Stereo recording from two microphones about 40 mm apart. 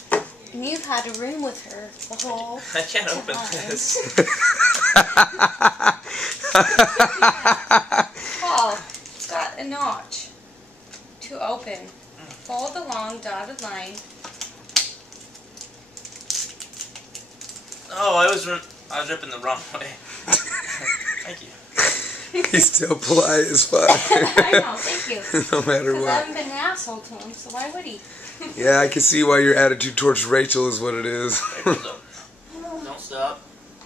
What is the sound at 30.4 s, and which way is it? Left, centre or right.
Speech, left.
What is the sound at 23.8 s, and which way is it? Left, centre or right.
Speech, left.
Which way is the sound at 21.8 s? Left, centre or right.
Left.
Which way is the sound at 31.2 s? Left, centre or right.
Left.